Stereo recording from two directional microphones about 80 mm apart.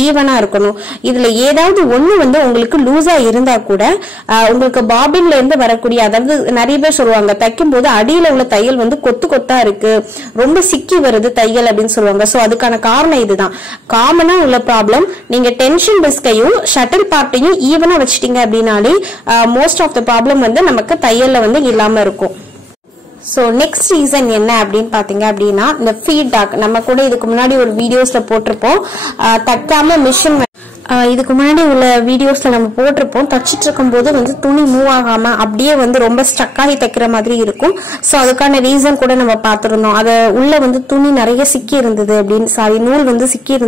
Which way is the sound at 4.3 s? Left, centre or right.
Right.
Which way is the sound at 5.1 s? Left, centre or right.
Centre.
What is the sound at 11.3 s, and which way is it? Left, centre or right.
Speech, centre.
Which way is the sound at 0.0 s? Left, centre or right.
Centre.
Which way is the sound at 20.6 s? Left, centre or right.
Centre.